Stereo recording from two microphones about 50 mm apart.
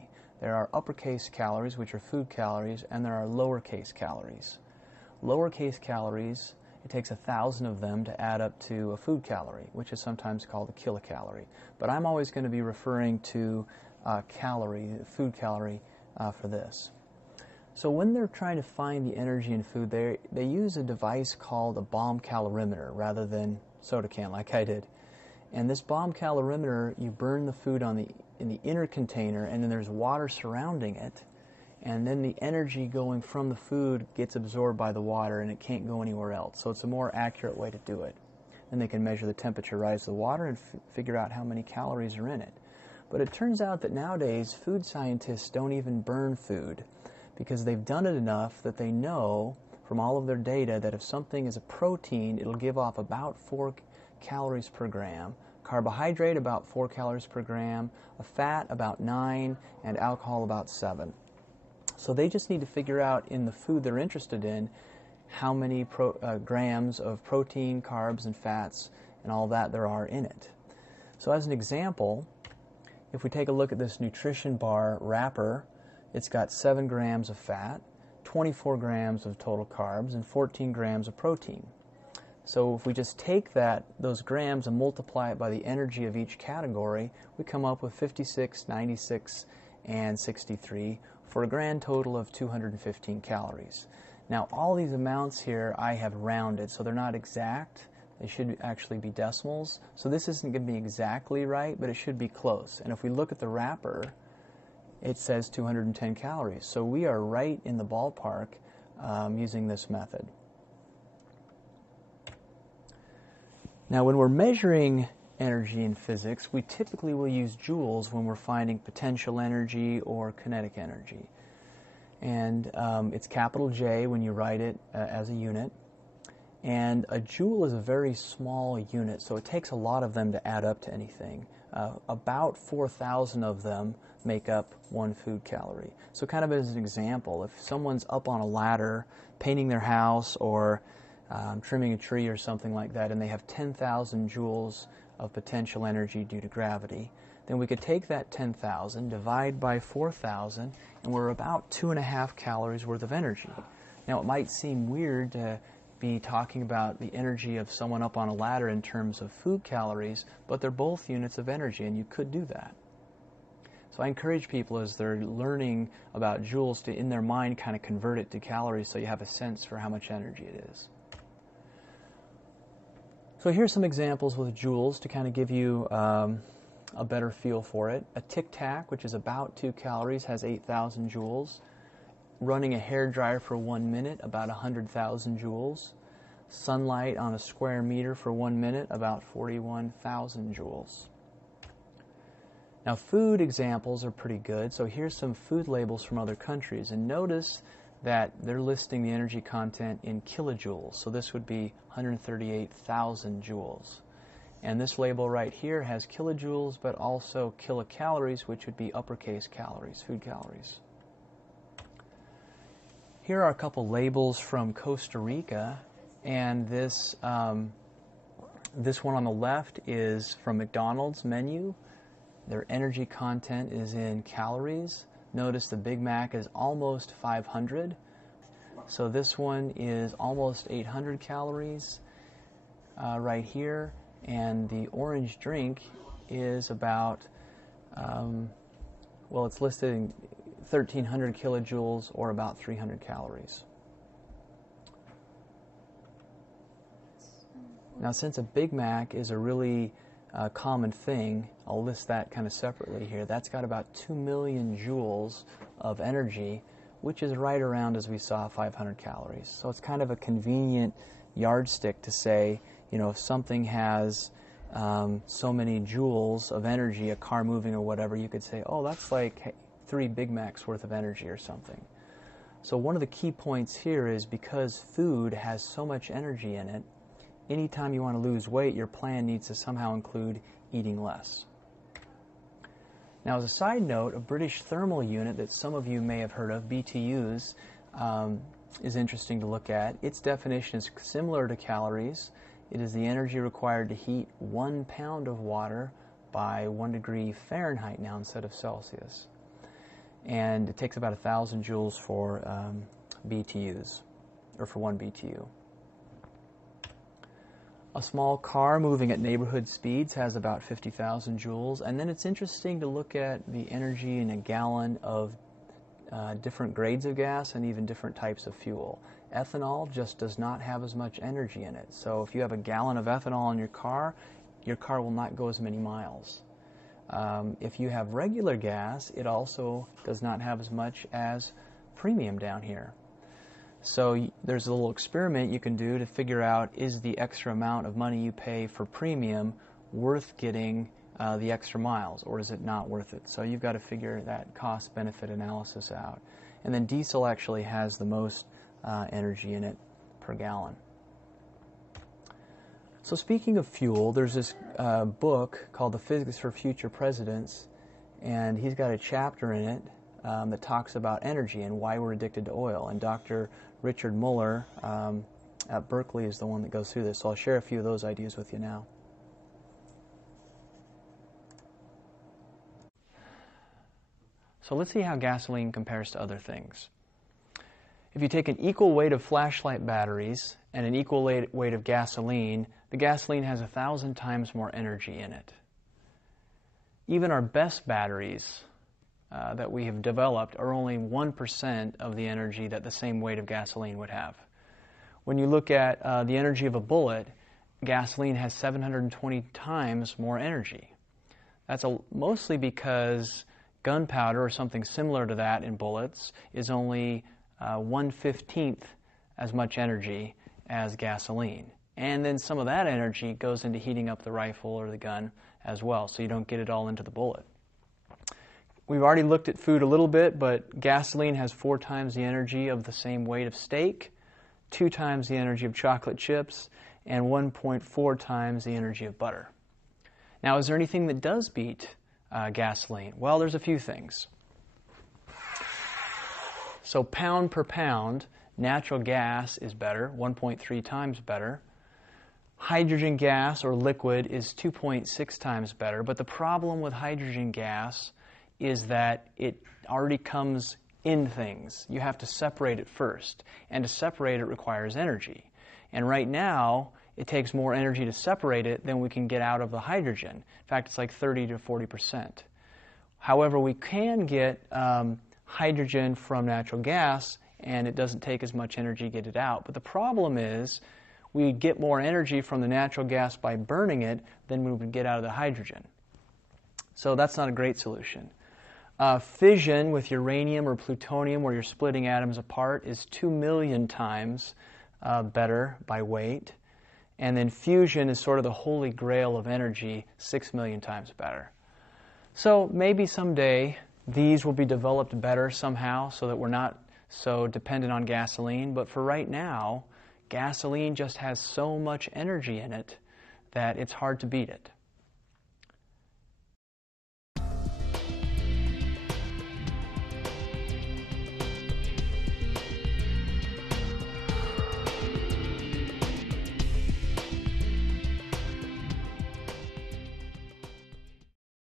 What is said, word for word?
There are uppercase calories, which are food calories, and there are lowercase calories. Lowercase calories, it takes a thousand of them to add up to a food calorie, which is sometimes called a kilocalorie. But I'm always going to be referring to uh, calorie, food calorie, uh, for this. So when they're trying to find the energy in food, they they use a device called a bomb calorimeter rather than soda can like I did. And this bomb calorimeter, you burn the food on the in the inner container, and then there's water surrounding it, and then the energy going from the food gets absorbed by the water and it can't go anywhere else. So it's a more accurate way to do it. Then they can measure the temperature rise of the water and f figure out how many calories are in it. But it turns out that nowadays food scientists don't even burn food, because they've done it enough that they know from all of their data that if something is a protein, it'll give off about four calories per gram, carbohydrate about four calories per gram, a fat about nine, and alcohol about seven. So they just need to figure out in the food they're interested in how many pro, uh, grams of protein, carbs, and fats and all that there are in it. So as an example, if we take a look at this nutrition bar wrapper, it's got seven grams of fat, twenty-four grams of total carbs, and fourteen grams of protein. So if we just take that, those grams and multiply it by the energy of each category, we come up with fifty-six, ninety-six, and sixty-three for a grand total of two hundred fifteen calories. Now all these amounts here I have rounded, so they're not exact. They should actually be decimals. So this isn't going to be exactly right, but it should be close. And if we look at the wrapper, it says two hundred ten calories. So we are right in the ballpark um, using this method. Now when we're measuring energy in physics, we typically will use joules when we're finding potential energy or kinetic energy. And um, it's capital J when you write it uh, as a unit. And a joule is a very small unit, so it takes a lot of them to add up to anything. Uh, about four thousand of them make up one food calorie. So kind of as an example, if someone's up on a ladder painting their house or um, trimming a tree or something like that, and they have ten thousand joules of potential energy due to gravity, then we could take that ten thousand, divide by four thousand, and we're about two and a half calories worth of energy. Now it might seem weird to be talking about the energy of someone up on a ladder in terms of food calories, but they're both units of energy, and you could do that. So I encourage people as they're learning about joules to, in their mind, kind of convert it to calories so you have a sense for how much energy it is. So here's some examples with joules to kind of give you um, a better feel for it. A Tic Tac, which is about two calories, has eight thousand joules. Running a hairdryer for one minute, about one hundred thousand joules. Sunlight on a square meter for one minute, about forty-one thousand joules. Now food examples are pretty good, so here's some food labels from other countries, and notice that they're listing the energy content in kilojoules, so this would be one hundred thirty-eight thousand joules. And this label right here has kilojoules, but also kilocalories, which would be uppercase calories, food calories. Here are a couple labels from Costa Rica, and this um, this one on the left is from McDonald's menu. Their energy content is in calories. Notice the Big Mac is almost five hundred, so this one is almost eight hundred calories uh, right here, and the orange drink is about, um, well, it's listed in thirteen hundred kilojoules, or about three hundred calories. Now, since a Big Mac is a really uh, common thing, I'll list that kind of separately here. That's got about two million joules of energy, which is right around, as we saw, five hundred calories. So it's kind of a convenient yardstick to say, you know, if something has um, so many joules of energy, a car moving or whatever, you could say, oh, that's like, hey, three Big Macs worth of energy or something. So one of the key points here is because food has so much energy in it, Anytime you want to lose weight, your plan needs to somehow include eating less. Now, as a side note, a British thermal unit that some of you may have heard of, B T Us, um, is interesting to look at. Its definition is similar to calories. It is the energy required to heat one pound of water by one degree Fahrenheit now instead of Celsius. And it takes about a thousand joules for um, B T Us, or for one B T U. A small car moving at neighborhood speeds has about fifty thousand joules, and then it's interesting to look at the energy in a gallon of uh, different grades of gas and even different types of fuel. Ethanol just does not have as much energy in it, so if you have a gallon of ethanol in your car, your car will not go as many miles. Um, if you have regular gas, it also does not have as much as premium down here. So there's a little experiment you can do to figure out, is the extra amount of money you pay for premium worth getting uh, the extra miles, or is it not worth it? So you've got to figure that cost-benefit analysis out. And then diesel actually has the most uh, energy in it per gallon. So speaking of fuel, there's this uh, book called The Physics for Future Presidents, and he's got a chapter in it um, that talks about energy and why we're addicted to oil. And Doctor Richard Muller um, at Berkeley is the one that goes through this. So I'll share a few of those ideas with you now. So let's see how gasoline compares to other things. If you take an equal weight of flashlight batteries and an equal weight of gasoline, the gasoline has a thousand times more energy in it. Even our best batteries uh, that we have developed are only one percent of the energy that the same weight of gasoline would have. When you look at uh, the energy of a bullet, gasoline has seven hundred twenty times more energy. That's a, mostly because gunpowder, or something similar to that in bullets, is only uh, one fifteenth as much energy as gasoline. And then some of that energy goes into heating up the rifle or the gun as well, so you don't get it all into the bullet. We've already looked at food a little bit, but gasoline has four times the energy of the same weight of steak, two times the energy of chocolate chips, and one point four times the energy of butter. Now, is there anything that does beat uh, gasoline? Well, there's a few things. So pound per pound, natural gas is better, one point three times better. Hydrogen gas, or liquid, is two point six times better. But the problem with hydrogen gas is that it already comes in things. You have to separate it first. And to separate it requires energy. And right now, it takes more energy to separate it than we can get out of the hydrogen. In fact, it's like thirty to forty percent. However, we can get um, hydrogen from natural gas, and it doesn't take as much energy to get it out. But the problem is, we get more energy from the natural gas by burning it than we would get out of the hydrogen. So that's not a great solution. Uh, fission with uranium or plutonium, where you're splitting atoms apart, is two million times uh, better by weight. And then fusion is sort of the holy grail of energy, six million times better. So maybe someday these will be developed better somehow so that we're not so dependent on gasoline. But for right now, gasoline just has so much energy in it that it's hard to beat it.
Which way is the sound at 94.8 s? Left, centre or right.
Right.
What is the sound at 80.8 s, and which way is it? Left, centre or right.
Speech, right.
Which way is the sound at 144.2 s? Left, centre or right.
Right.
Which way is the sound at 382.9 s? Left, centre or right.
Right.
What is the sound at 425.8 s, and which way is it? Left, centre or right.
Speech, right.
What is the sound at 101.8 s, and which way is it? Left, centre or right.
Speech, right.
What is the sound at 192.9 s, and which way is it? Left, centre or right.
Speech, right.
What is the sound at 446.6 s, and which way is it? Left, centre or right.
Speech, centre.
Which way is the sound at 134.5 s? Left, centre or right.
Right.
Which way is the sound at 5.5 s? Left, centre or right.
Right.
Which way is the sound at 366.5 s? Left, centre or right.
Right.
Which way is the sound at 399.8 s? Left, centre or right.
Centre.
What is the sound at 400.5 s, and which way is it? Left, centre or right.
Speech, right.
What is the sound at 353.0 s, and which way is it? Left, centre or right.
Speech, right.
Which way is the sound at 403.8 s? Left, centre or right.
Right.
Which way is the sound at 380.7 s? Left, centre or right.
Right.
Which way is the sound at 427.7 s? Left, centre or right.
Right.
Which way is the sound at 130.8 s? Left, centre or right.
Right.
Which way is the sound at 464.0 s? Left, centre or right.
Right.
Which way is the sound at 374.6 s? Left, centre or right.
Right.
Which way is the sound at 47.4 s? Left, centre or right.
Right.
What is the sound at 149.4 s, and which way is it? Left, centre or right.
Speech, right.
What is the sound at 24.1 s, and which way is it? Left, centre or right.
Speech, right.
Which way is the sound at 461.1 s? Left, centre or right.
Right.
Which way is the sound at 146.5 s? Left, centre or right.
Right.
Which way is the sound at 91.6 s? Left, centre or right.
Right.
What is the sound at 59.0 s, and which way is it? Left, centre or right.
Speech, right.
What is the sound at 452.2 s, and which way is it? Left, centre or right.
Speech, centre.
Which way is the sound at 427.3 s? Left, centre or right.
Right.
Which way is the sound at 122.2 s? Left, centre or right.
Right.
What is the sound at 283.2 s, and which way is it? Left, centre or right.
Speech, right.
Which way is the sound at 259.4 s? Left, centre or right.
Right.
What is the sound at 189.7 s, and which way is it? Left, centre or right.
Speech, right.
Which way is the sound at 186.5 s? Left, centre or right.
Right.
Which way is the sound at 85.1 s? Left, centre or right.
Right.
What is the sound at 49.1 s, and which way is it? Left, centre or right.
Speech, right.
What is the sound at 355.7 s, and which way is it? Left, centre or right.
Speech, right.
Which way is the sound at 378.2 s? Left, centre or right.
Right.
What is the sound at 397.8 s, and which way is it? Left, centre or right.
Speech, centre.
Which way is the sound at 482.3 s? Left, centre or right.
Right.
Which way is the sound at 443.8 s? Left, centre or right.
Right.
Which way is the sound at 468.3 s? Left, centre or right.
Centre.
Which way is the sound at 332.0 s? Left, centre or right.
Right.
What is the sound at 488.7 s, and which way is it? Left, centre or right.
Speech, right.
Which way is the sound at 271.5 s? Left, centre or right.
Centre.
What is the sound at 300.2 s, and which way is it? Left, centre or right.
Speech, right.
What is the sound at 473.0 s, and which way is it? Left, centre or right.
Speech, centre.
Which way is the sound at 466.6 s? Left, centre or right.
Right.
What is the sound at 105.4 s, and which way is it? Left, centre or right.
Speech, right.